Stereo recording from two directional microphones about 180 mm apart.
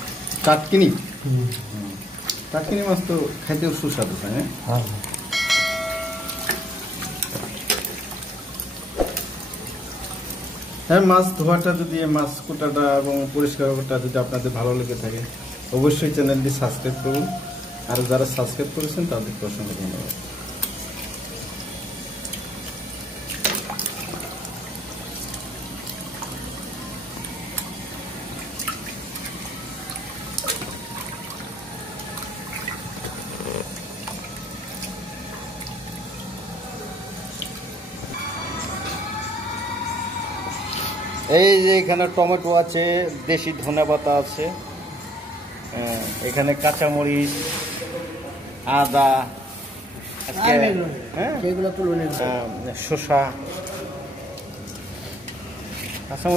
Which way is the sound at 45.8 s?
15° right (ahead or behind).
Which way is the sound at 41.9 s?
15° right (ahead or behind).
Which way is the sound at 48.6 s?
10° right (ahead or behind).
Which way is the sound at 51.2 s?
15° right (ahead or behind).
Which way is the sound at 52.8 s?
10° right (ahead or behind).